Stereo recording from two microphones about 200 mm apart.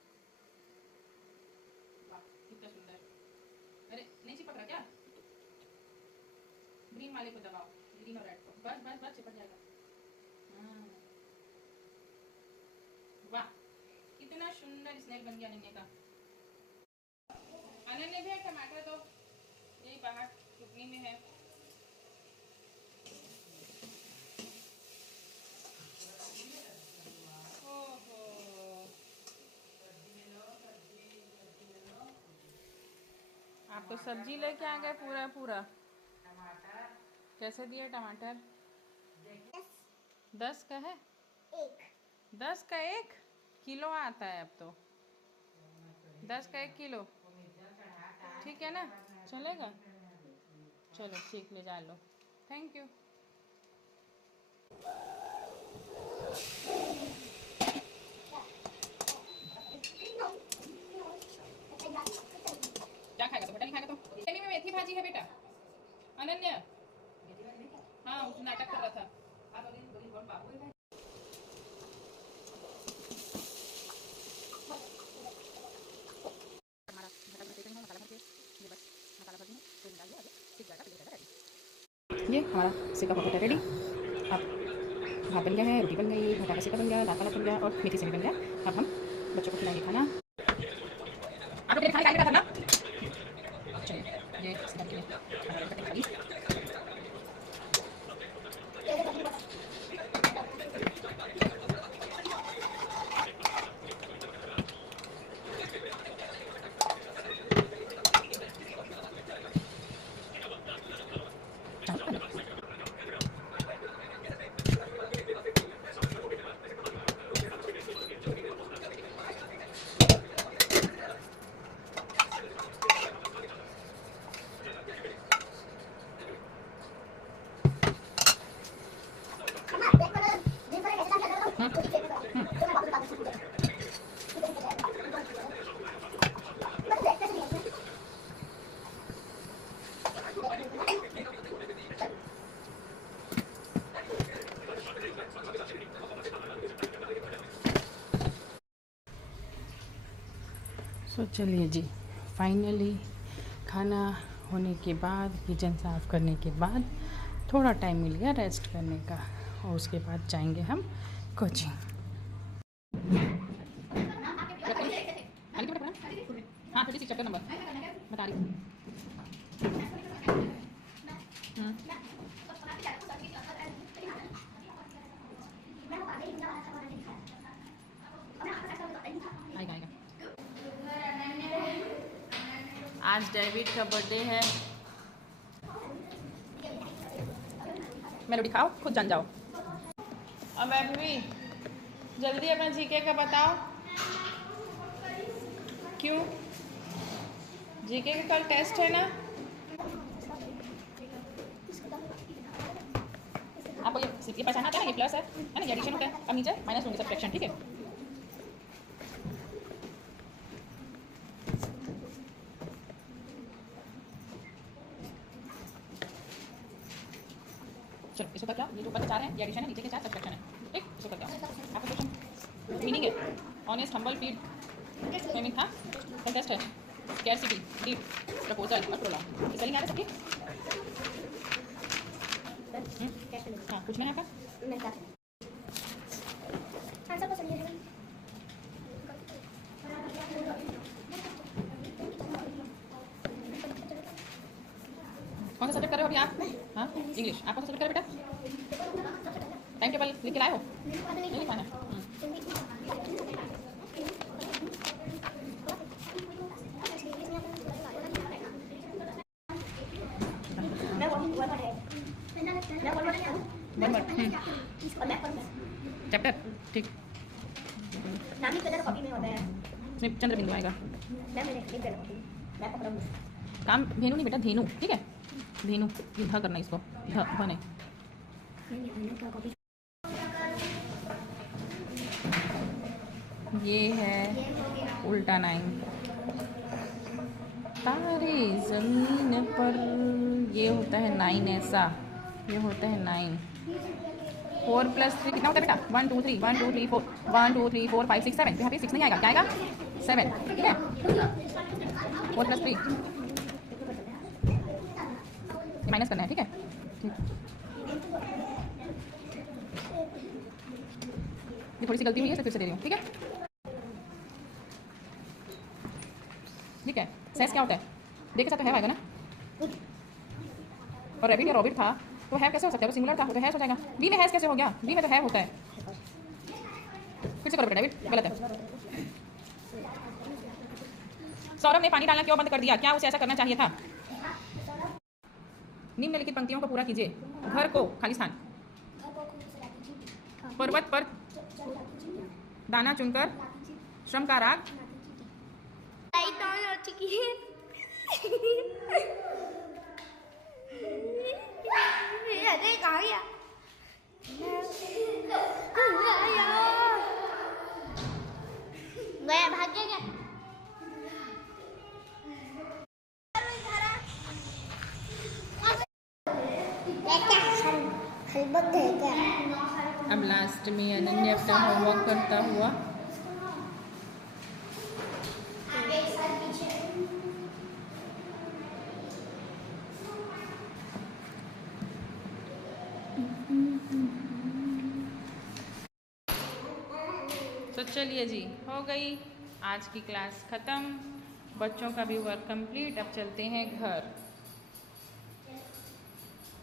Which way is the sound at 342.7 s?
10° left (ahead or behind).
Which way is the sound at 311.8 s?
20° left (ahead or behind).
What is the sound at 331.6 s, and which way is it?
A woman's voice, 30° left (ahead or behind).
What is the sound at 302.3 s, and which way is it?
A woman's voice, 20° left (ahead or behind).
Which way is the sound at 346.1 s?
5° left (ahead or behind).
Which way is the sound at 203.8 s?
30° right (ahead or behind).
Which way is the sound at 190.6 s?
35° right (ahead or behind).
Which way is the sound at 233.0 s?
40° right (ahead or behind).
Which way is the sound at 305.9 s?
20° left (ahead or behind).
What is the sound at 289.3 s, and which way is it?
A woman's voice, 20° left (ahead or behind).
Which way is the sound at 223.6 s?
30° right (ahead or behind).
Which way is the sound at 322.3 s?
25° left (ahead or behind).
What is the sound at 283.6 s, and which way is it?
A woman's voice, 20° left (ahead or behind).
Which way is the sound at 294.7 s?
15° left (ahead or behind).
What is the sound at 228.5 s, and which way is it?
A woman's voice, 30° right (ahead or behind).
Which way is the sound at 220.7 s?
25° right (ahead or behind).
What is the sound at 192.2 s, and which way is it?
A woman's voice, 35° right (ahead or behind).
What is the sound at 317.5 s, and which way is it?
A woman's voice, 25° left (ahead or behind).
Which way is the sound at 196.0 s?
40° right (ahead or behind).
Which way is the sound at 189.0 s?
10° right (ahead or behind).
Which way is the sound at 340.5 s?
5° left (ahead or behind).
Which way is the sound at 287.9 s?
20° left (ahead or behind).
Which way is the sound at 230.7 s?
15° left (ahead or behind).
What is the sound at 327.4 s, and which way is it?
A woman's voice, 25° left (ahead or behind).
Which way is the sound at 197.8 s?
30° right (ahead or behind).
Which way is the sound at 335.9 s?
15° left (ahead or behind).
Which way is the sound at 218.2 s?
35° right (ahead or behind).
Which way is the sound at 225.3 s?
30° right (ahead or behind).